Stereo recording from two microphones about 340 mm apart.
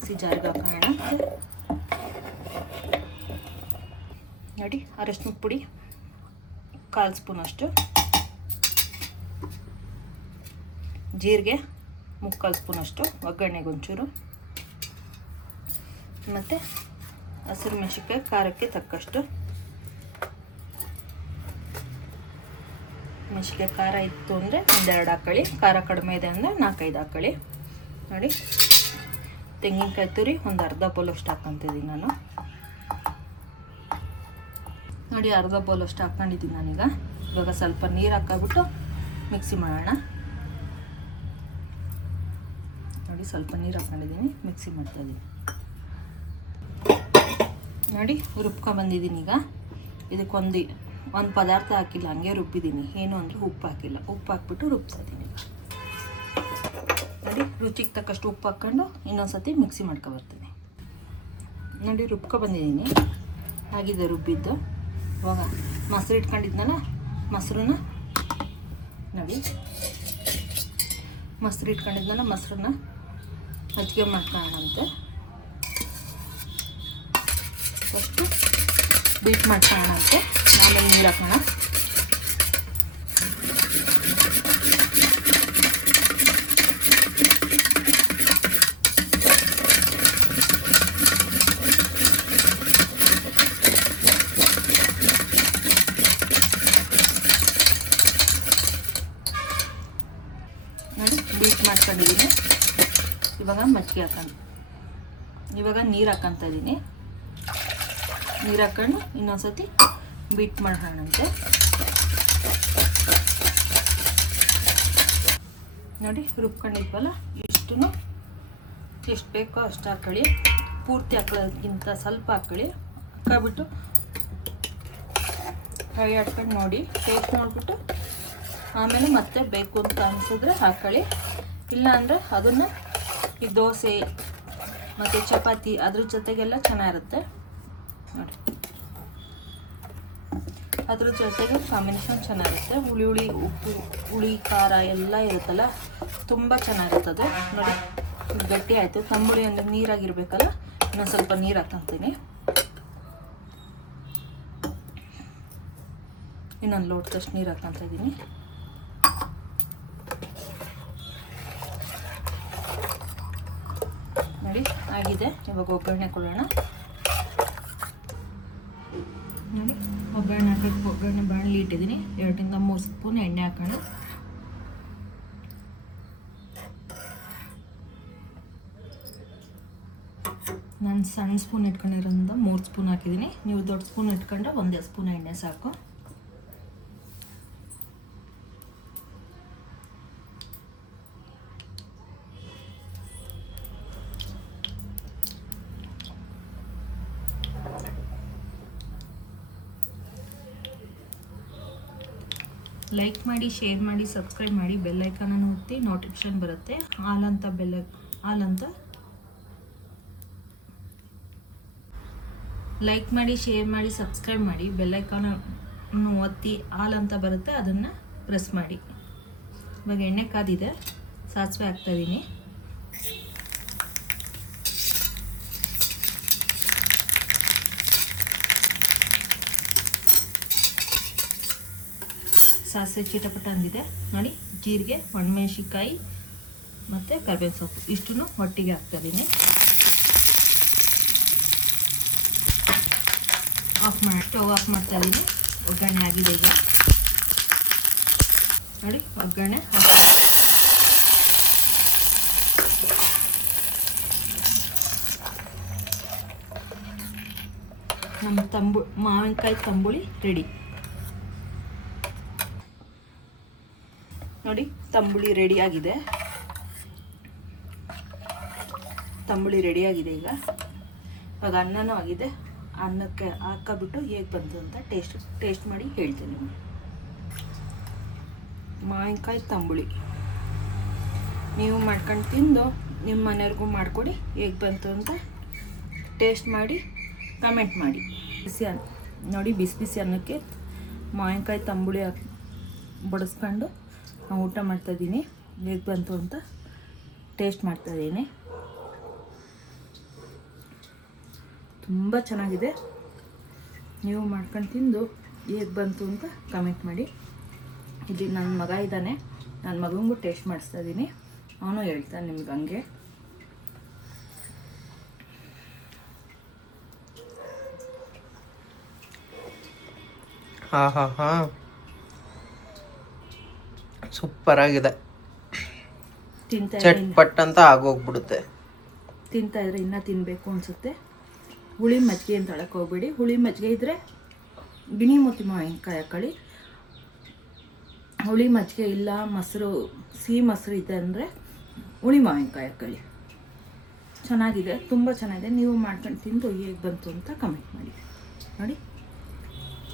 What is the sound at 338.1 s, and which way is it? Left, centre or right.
Speech, centre.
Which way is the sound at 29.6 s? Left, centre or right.
Right.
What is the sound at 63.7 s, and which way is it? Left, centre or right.
Speech, right.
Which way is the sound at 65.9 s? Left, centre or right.
Right.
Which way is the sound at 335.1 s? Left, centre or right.
Centre.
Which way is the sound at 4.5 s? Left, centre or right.
Right.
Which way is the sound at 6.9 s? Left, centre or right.
Right.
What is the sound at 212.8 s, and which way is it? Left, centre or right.
A woman's voice, left.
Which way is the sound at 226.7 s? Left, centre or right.
Centre.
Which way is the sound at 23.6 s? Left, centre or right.
Right.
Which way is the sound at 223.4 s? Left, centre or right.
Centre.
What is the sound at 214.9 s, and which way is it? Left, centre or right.
A woman's voice, left.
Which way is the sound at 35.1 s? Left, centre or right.
Right.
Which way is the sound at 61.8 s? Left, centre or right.
Right.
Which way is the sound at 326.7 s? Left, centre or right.
Centre.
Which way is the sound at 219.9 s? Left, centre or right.
Left.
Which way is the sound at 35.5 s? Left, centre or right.
Right.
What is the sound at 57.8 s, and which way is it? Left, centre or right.
Speech, right.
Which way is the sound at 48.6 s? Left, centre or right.
Right.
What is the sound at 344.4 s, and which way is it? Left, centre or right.
Speech, centre.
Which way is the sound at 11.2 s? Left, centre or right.
Right.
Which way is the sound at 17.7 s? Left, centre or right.
Right.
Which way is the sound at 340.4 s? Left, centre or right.
Centre.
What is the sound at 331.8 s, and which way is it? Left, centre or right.
Speech, centre.